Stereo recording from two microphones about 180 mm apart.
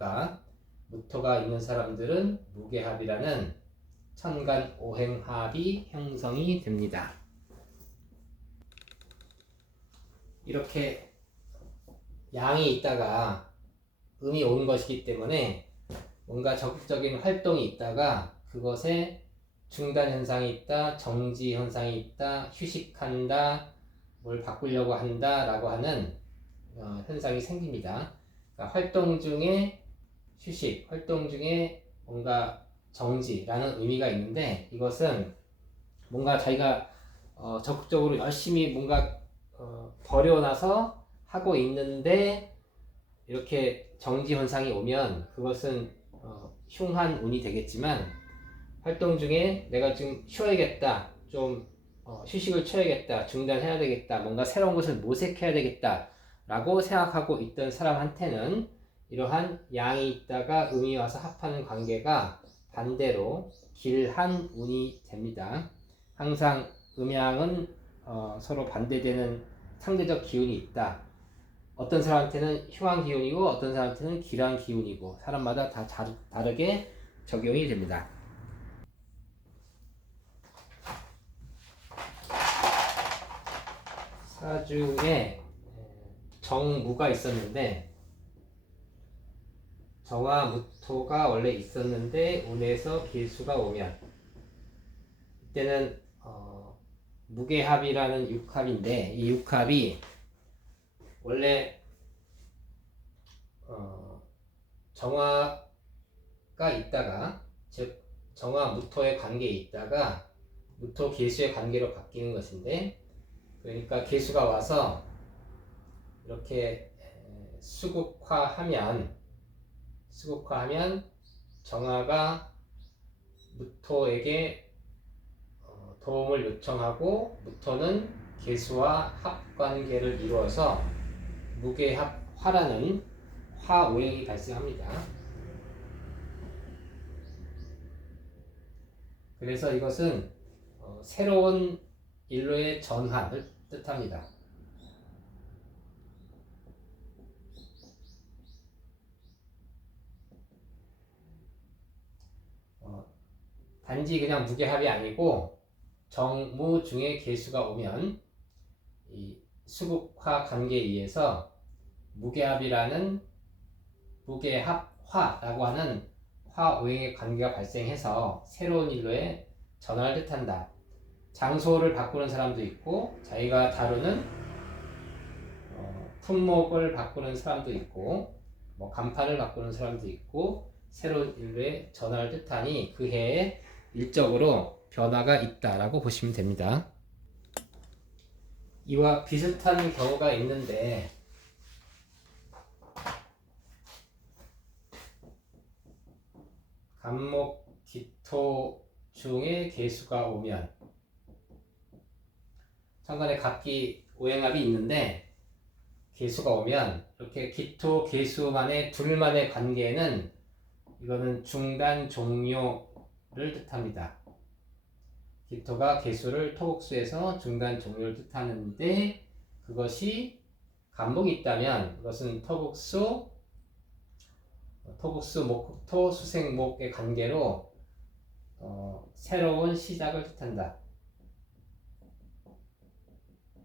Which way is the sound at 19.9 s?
25° right (ahead or behind).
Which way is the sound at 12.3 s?
20° right (ahead or behind).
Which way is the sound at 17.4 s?
25° right (ahead or behind).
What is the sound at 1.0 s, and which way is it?
Speech, 20° right (ahead or behind).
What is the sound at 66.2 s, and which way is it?
Speech, 20° left (ahead or behind).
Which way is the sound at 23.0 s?
20° right (ahead or behind).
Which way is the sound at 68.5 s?
20° left (ahead or behind).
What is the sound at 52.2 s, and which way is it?
Speech, 5° left (ahead or behind).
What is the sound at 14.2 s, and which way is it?
Speech, 25° right (ahead or behind).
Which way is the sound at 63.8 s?
15° left (ahead or behind).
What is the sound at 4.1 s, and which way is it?
Speech, 20° right (ahead or behind).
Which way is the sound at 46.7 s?
10° left (ahead or behind).